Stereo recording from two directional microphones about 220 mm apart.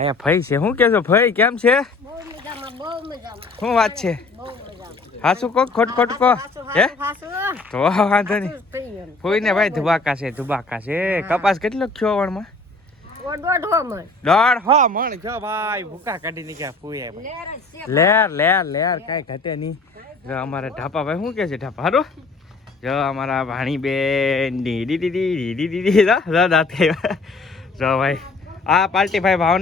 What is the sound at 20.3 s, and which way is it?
Speech, 5° left (ahead or behind).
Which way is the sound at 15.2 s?
10° right (ahead or behind).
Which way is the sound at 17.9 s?
15° left (ahead or behind).